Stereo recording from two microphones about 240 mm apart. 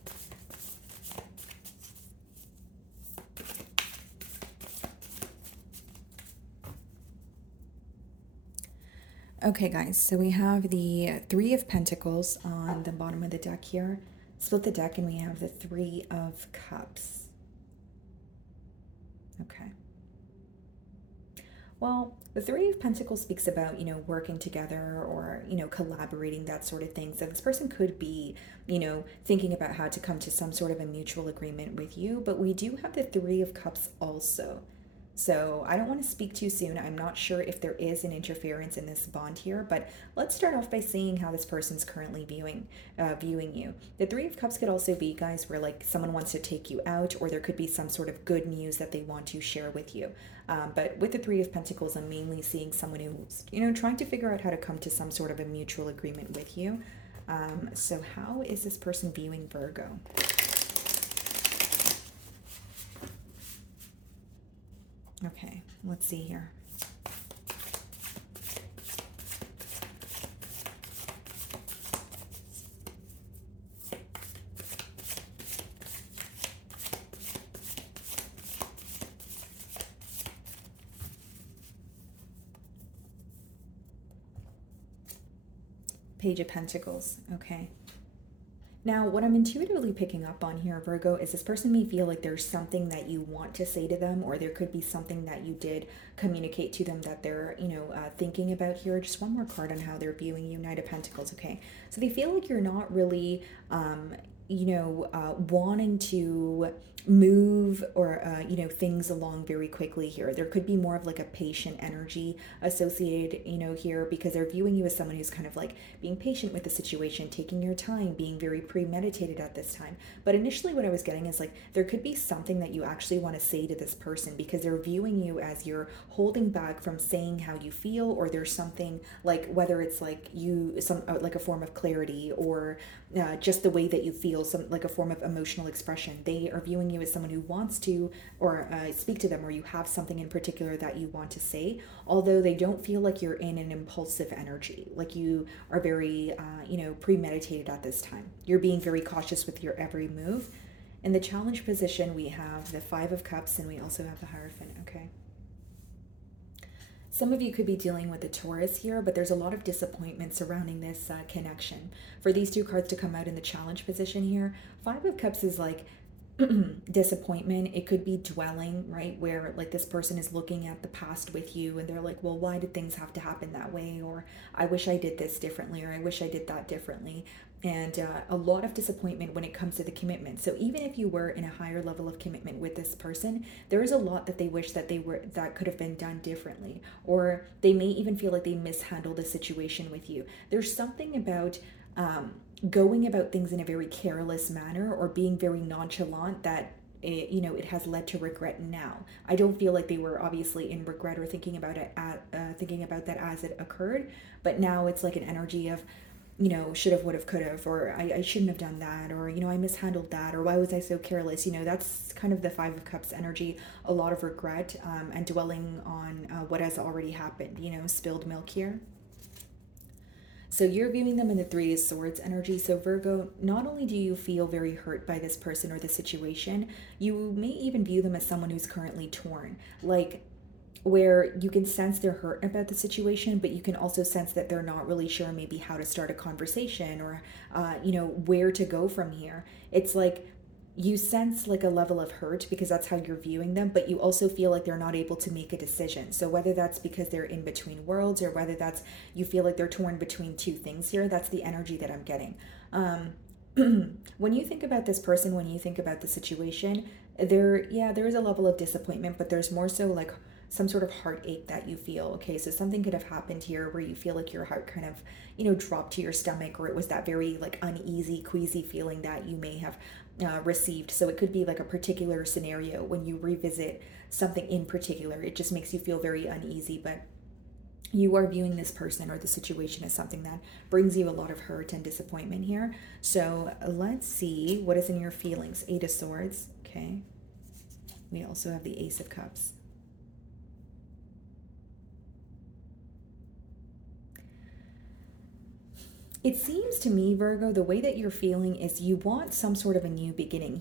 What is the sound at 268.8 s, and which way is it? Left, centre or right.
Speech, right.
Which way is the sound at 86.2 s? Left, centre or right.
Right.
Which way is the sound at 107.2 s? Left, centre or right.
Right.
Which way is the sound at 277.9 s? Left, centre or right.
Right.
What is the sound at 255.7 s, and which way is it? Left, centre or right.
Speech, right.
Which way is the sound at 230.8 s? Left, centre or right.
Right.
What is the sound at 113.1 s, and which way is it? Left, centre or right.
Speech, right.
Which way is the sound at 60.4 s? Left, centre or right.
Right.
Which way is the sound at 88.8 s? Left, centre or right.
Right.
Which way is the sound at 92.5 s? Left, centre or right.
Right.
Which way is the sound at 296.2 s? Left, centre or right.
Right.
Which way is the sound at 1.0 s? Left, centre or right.
Right.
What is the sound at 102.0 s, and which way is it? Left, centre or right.
Speech, right.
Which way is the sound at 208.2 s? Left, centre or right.
Right.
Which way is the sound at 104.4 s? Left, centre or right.
Right.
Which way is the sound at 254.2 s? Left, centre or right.
Right.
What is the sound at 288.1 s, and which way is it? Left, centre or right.
Speech, right.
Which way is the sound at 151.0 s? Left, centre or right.
Right.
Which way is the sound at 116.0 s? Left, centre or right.
Right.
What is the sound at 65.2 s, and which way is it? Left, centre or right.
Speech, right.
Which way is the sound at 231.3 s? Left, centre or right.
Right.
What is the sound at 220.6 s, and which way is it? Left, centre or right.
A woman's voice, right.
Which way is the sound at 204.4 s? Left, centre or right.
Right.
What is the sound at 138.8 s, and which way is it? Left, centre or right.
Speech, right.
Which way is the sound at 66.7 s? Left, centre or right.
Right.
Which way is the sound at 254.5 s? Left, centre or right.
Right.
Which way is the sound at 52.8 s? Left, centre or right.
Right.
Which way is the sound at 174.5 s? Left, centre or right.
Right.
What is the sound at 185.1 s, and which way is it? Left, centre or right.
Speech, right.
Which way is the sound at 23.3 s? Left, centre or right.
Right.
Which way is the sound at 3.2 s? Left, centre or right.
Right.